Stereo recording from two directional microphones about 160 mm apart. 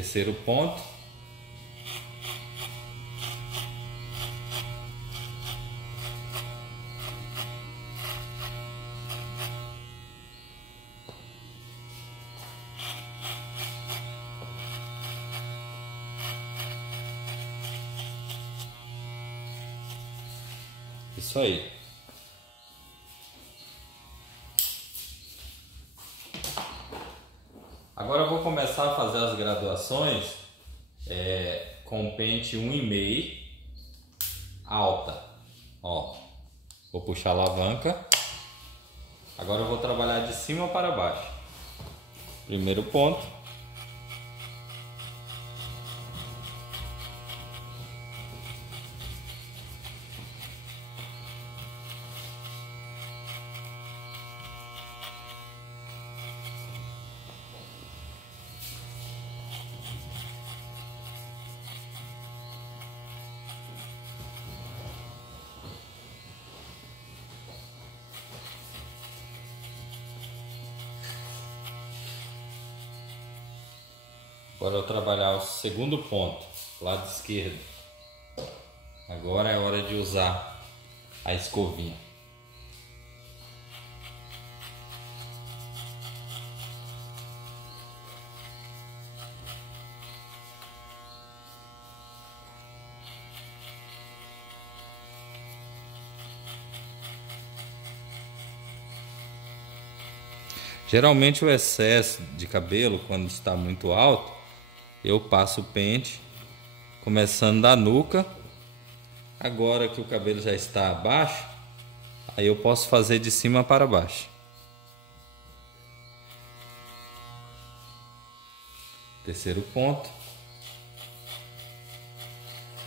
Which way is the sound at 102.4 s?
90° right.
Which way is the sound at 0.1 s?
90° right.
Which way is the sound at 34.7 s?
20° right (ahead or behind).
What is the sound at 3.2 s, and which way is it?
Electric shaver, 40° right (ahead or behind).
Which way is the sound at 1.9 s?
35° right (ahead or behind).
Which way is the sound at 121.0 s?
25° right (ahead or behind).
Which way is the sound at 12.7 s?
5° right (ahead or behind).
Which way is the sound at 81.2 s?
45° right (ahead or behind).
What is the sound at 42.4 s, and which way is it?
Speech, 35° right (ahead or behind).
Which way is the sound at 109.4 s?
90° right.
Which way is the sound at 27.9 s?
20° right (ahead or behind).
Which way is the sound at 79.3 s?
85° right.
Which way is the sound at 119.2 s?
90° right.